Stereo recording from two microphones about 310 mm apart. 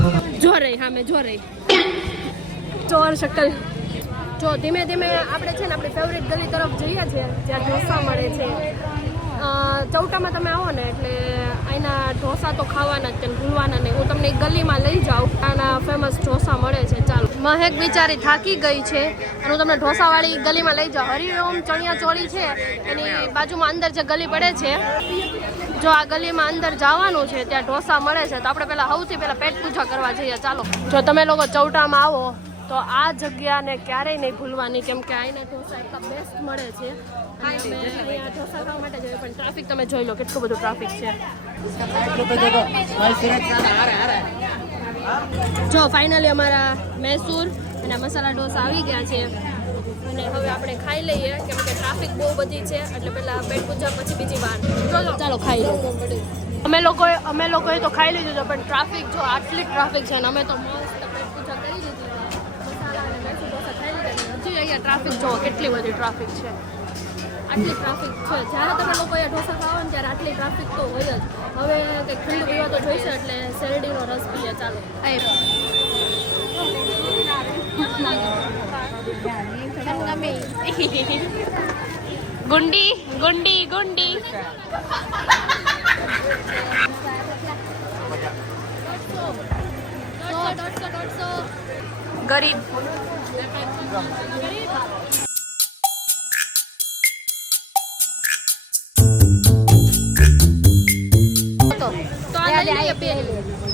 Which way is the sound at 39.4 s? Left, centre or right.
Left.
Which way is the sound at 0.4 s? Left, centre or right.
Right.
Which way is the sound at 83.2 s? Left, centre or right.
Centre.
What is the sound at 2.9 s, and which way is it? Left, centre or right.
A woman's voice, centre.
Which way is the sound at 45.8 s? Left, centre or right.
Centre.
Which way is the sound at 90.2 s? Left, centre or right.
Centre.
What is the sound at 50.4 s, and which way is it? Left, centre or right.
A woman's voice, centre.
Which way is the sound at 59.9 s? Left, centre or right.
Left.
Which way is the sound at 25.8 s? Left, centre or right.
Centre.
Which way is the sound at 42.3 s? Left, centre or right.
Left.